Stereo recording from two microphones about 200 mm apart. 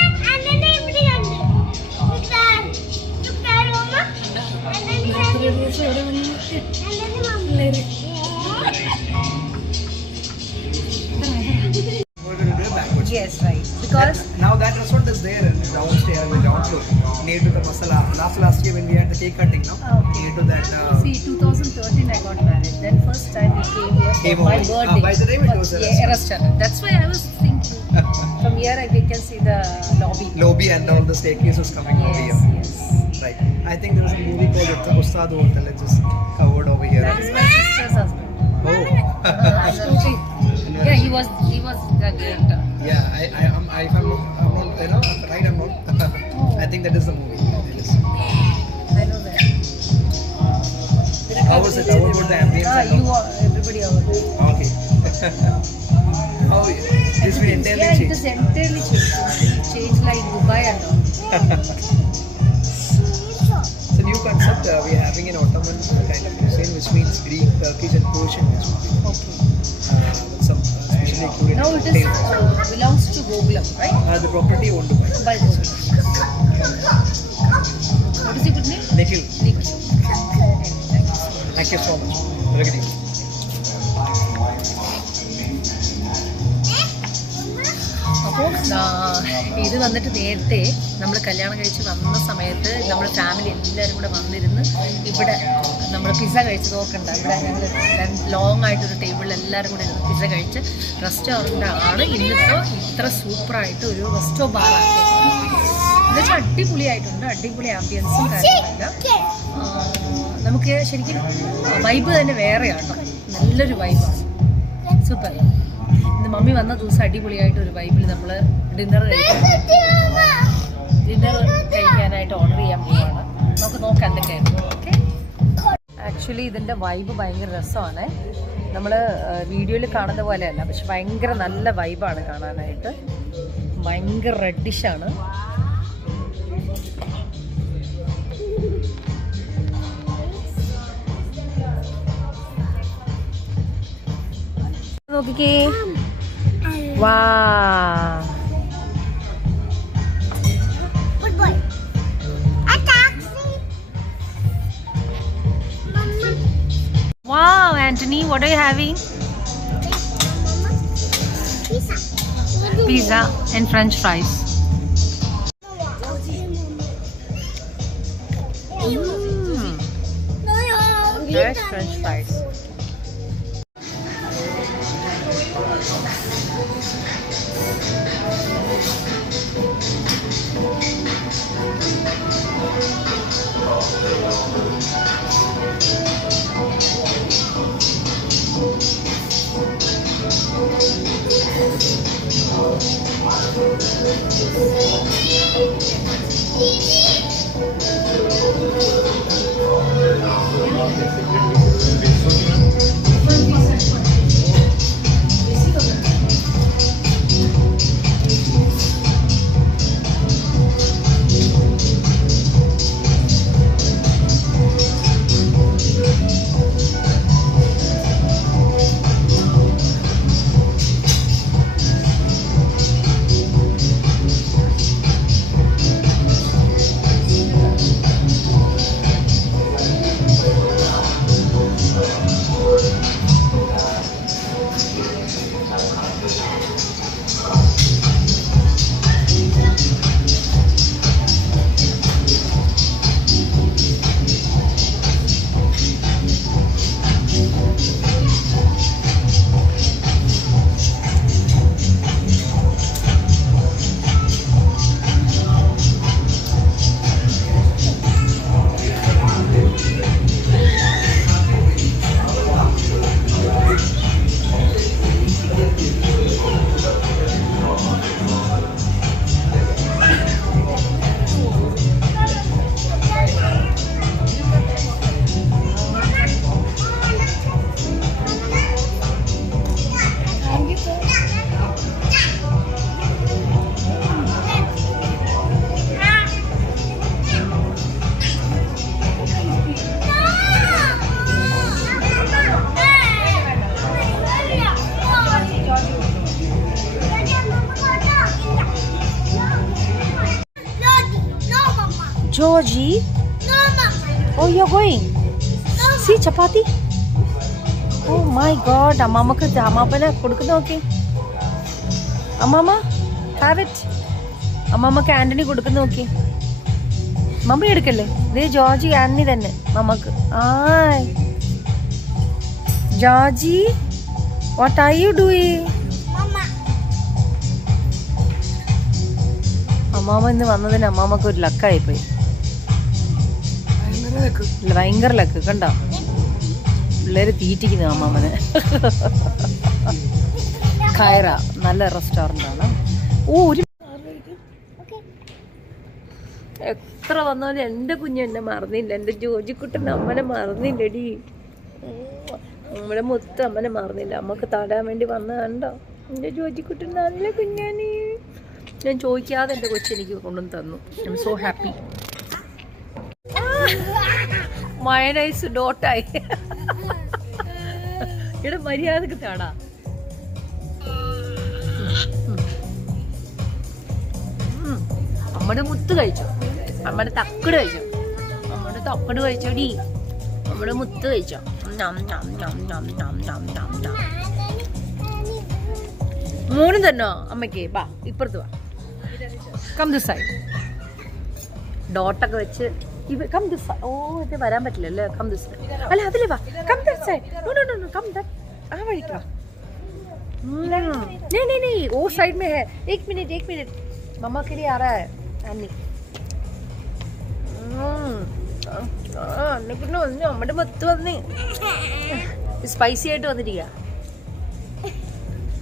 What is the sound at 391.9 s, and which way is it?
Speech, 5° left (ahead or behind).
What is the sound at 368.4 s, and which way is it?
Speech, 5° right (ahead or behind).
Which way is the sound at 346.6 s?
Centre (ahead or behind).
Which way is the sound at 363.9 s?
50° right (ahead or behind).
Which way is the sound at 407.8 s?
10° left (ahead or behind).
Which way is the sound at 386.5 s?
Centre (ahead or behind).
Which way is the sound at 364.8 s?
Centre (ahead or behind).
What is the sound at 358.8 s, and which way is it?
Speech, centre (ahead or behind).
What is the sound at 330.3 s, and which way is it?
Speech, 10° left (ahead or behind).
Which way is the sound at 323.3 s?
10° right (ahead or behind).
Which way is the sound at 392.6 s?
5° left (ahead or behind).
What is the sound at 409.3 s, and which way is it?
Speech, 10° left (ahead or behind).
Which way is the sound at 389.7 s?
10° right (ahead or behind).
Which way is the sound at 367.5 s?
45° right (ahead or behind).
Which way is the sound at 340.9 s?
20° left (ahead or behind).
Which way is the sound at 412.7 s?
10° left (ahead or behind).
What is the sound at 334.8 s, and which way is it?
Speech, 10° left (ahead or behind).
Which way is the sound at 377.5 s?
10° left (ahead or behind).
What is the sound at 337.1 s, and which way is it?
Speech, 10° left (ahead or behind).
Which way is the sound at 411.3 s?
30° right (ahead or behind).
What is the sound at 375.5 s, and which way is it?
Speech, 10° left (ahead or behind).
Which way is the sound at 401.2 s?
10° right (ahead or behind).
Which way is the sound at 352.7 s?
Centre (ahead or behind).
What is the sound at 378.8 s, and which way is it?
Speech, 5° left (ahead or behind).